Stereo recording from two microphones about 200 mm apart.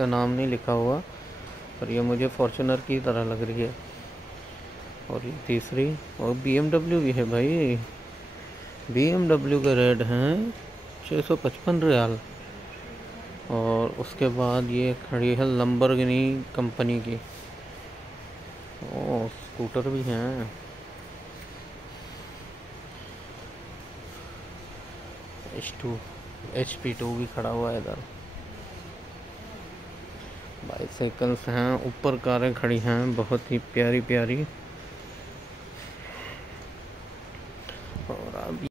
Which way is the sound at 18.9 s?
Centre (ahead or behind).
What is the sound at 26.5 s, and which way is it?
Speech, 5° left (ahead or behind).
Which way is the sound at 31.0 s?
20° left (ahead or behind).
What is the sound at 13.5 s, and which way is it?
Speech, 5° left (ahead or behind).